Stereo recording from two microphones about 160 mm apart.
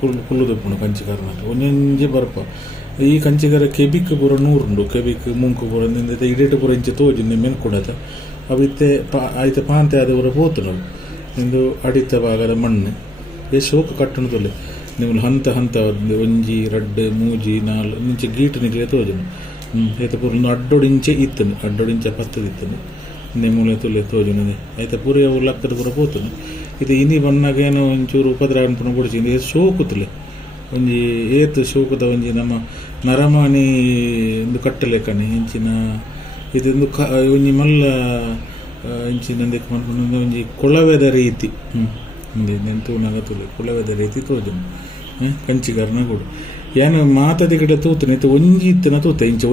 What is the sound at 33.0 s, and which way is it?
A man's voice, 55° left (ahead or behind).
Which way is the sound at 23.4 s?
55° left (ahead or behind).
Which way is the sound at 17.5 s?
55° left (ahead or behind).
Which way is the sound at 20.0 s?
55° left (ahead or behind).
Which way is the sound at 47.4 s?
50° left (ahead or behind).